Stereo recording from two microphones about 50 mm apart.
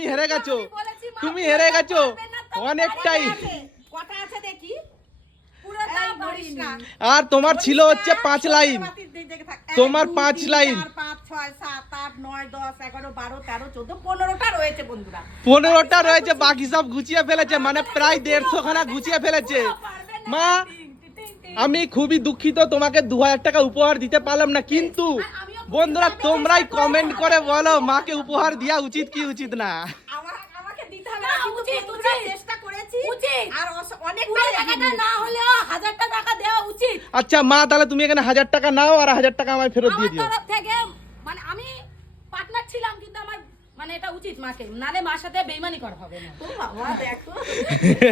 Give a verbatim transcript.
হেরে গেছো, তুমি হেরে গেছো অনেকটাই। কথা আছে দেখি, পুরোটা পারিস না। আর তোমার ছিল হচ্ছে পাঁচ লাইন, তোমার পাঁচ লাইন। পাঁচ ছয় সাত আট নয় দশ এগারো বারো তেরো চোদ্দ পনেরোটা রয়েছে বন্ধুরা, পনেরোটা রয়েছে। বাকি সব গুছিয়ে ফেলেছে, মানে প্রায় দেড়শো খানা গুছিয়ে ফেলেছে। মা আমি খুবই দুঃখিত, তোমাকে দু হাজার টাকা উপহার দিতে পারলাম না, কিন্তু বন্ধুরা তোমরাই কমেন্ট করে বলো মাকে উপহার দেওয়া উচিত কি উচিত না। আমাকে দিতে হবে না, উচিত উচিত চেষ্টা করেছি উচিত, আর অনেকটা টাকাটা না হলেও হাজার টাকা দেওয়া উচিত। আচ্ছা মা তাহলে তুমি এখানে হাজার টাকা নাও আর হাজার টাকা আমার ফেরত দিয়ে দিও। আমার তরফ থেকে মানে আমি পার্টনার ছিলাম, কিন্তু আমার মানে এটা উচিত মাকে, নালে মার সাথে বেইমানি করা হবে না। ও বাবা দেখো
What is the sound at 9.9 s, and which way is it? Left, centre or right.
A man's voice, centre.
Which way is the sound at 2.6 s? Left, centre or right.
Left.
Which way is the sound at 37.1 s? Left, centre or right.
Left.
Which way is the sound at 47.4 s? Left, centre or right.
Centre.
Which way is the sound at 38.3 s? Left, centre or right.
Left.